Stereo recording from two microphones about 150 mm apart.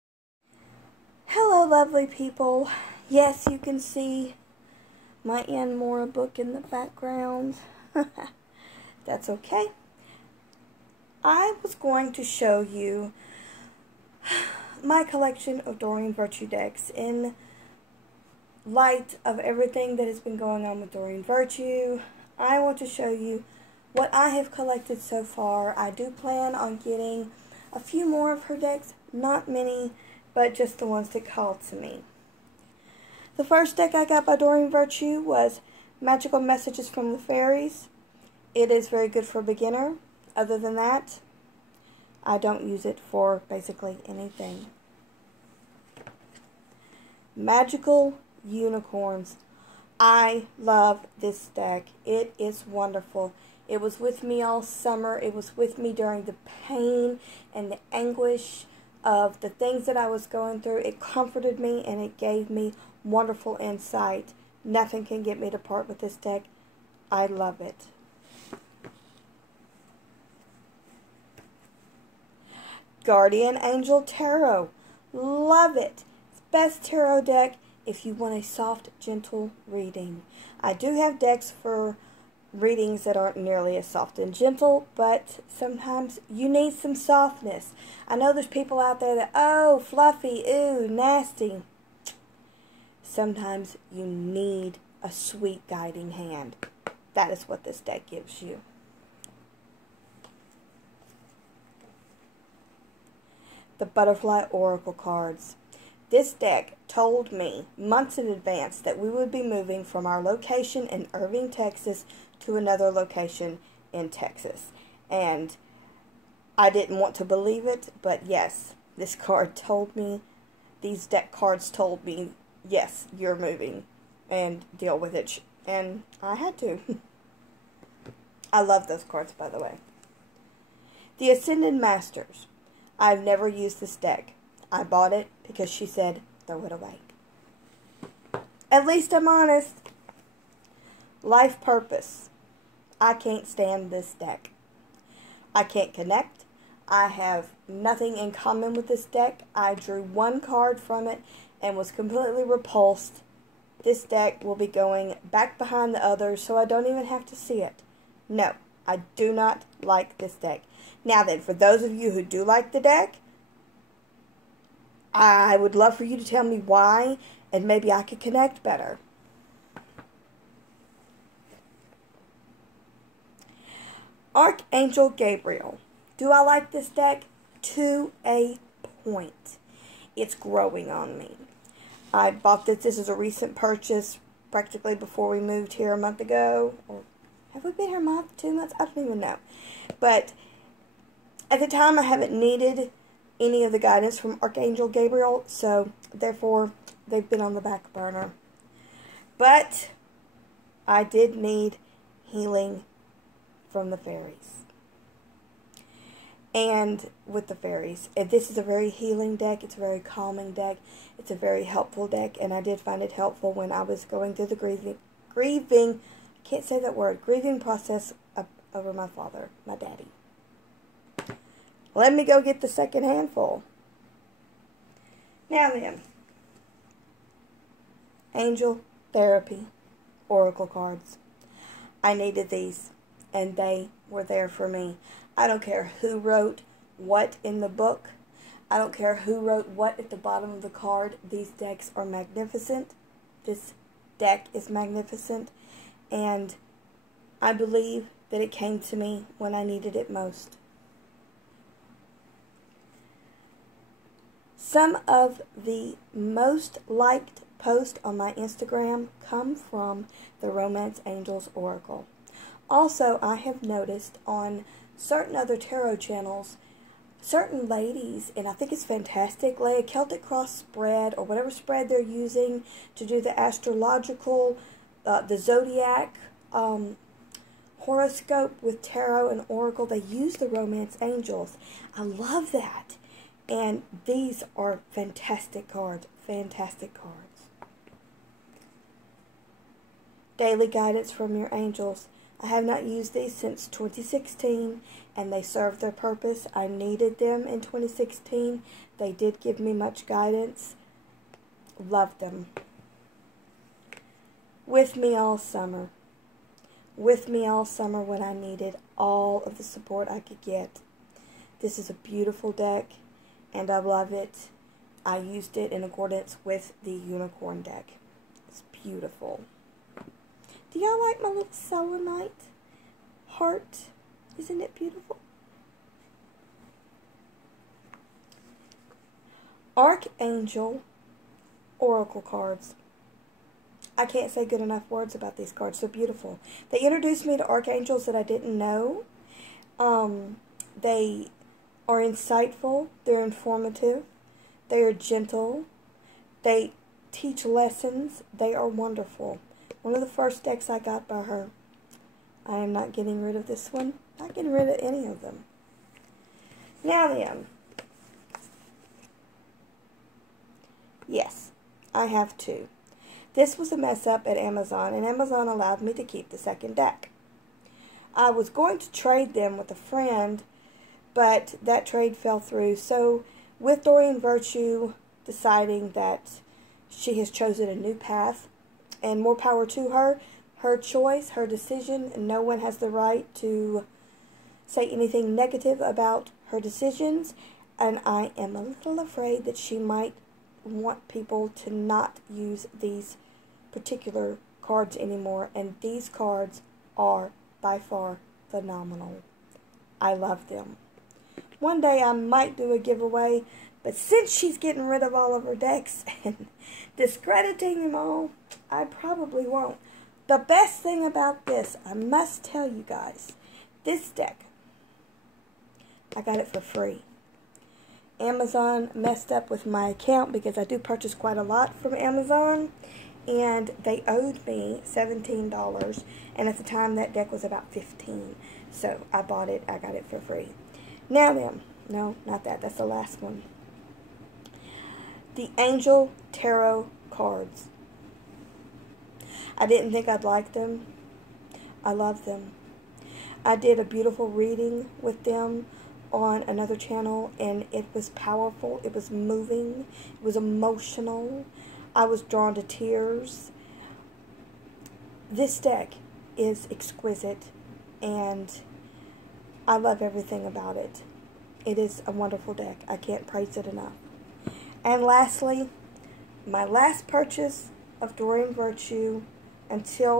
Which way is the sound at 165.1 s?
45° right (ahead or behind).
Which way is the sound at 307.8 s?
45° right (ahead or behind).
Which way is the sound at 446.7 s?
45° right (ahead or behind).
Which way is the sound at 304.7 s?
55° right (ahead or behind).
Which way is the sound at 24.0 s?
50° right (ahead or behind).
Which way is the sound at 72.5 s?
50° right (ahead or behind).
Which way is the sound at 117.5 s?
45° right (ahead or behind).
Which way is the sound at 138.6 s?
30° right (ahead or behind).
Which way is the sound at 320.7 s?
50° right (ahead or behind).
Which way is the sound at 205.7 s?
50° right (ahead or behind).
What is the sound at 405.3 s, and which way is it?
A woman's voice, 50° right (ahead or behind).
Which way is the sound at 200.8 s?
50° right (ahead or behind).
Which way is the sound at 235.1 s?
50° right (ahead or behind).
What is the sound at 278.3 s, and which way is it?
A woman's voice, 45° right (ahead or behind).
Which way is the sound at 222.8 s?
50° right (ahead or behind).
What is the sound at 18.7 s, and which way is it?
A woman's voice, 50° right (ahead or behind).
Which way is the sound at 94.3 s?
50° right (ahead or behind).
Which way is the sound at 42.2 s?
45° right (ahead or behind).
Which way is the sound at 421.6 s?
50° right (ahead or behind).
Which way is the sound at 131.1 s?
50° right (ahead or behind).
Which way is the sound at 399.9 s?
50° right (ahead or behind).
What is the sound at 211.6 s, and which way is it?
Speech, 50° right (ahead or behind).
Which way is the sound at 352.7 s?
45° right (ahead or behind).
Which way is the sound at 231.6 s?
55° right (ahead or behind).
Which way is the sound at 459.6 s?
45° right (ahead or behind).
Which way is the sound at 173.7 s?
50° right (ahead or behind).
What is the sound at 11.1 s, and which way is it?
A woman's voice, 50° right (ahead or behind).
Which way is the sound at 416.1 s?
45° right (ahead or behind).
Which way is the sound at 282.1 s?
50° right (ahead or behind).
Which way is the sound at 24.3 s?
45° right (ahead or behind).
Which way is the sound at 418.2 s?
45° right (ahead or behind).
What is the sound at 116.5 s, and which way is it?
A woman's voice, 50° right (ahead or behind).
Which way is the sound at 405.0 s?
70° right (ahead or behind).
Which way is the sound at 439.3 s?
45° right (ahead or behind).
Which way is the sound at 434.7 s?
50° right (ahead or behind).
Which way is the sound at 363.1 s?
55° right (ahead or behind).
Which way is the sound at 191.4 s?
45° right (ahead or behind).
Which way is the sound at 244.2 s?
45° right (ahead or behind).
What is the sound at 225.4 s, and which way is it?
A woman's voice, 50° right (ahead or behind).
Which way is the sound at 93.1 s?
45° right (ahead or behind).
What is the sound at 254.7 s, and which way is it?
Speech, 50° right (ahead or behind).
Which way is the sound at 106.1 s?
45° right (ahead or behind).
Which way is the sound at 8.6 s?
50° right (ahead or behind).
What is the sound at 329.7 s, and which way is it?
Speech, 50° right (ahead or behind).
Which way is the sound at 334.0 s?
45° right (ahead or behind).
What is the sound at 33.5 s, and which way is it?
Speech, 45° right (ahead or behind).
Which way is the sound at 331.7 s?
50° right (ahead or behind).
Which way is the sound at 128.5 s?
45° right (ahead or behind).